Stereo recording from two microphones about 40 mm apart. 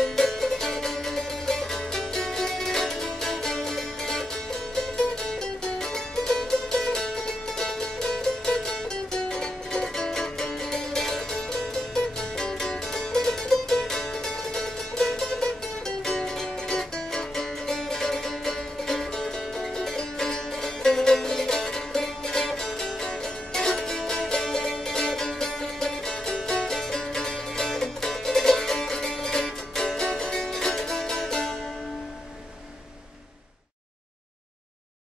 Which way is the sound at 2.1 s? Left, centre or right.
Centre.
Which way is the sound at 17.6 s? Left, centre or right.
Centre.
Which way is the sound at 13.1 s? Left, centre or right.
Centre.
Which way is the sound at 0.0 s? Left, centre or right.
Centre.